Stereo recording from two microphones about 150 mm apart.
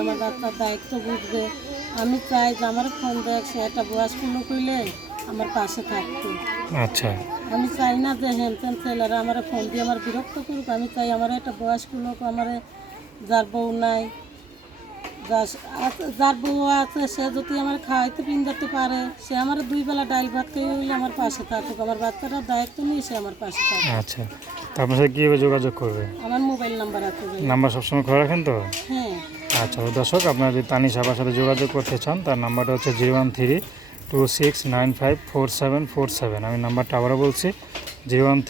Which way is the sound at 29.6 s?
25° right (ahead or behind).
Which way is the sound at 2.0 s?
40° right (ahead or behind).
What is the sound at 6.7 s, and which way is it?
Speech, 15° right (ahead or behind).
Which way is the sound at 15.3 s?
Centre (ahead or behind).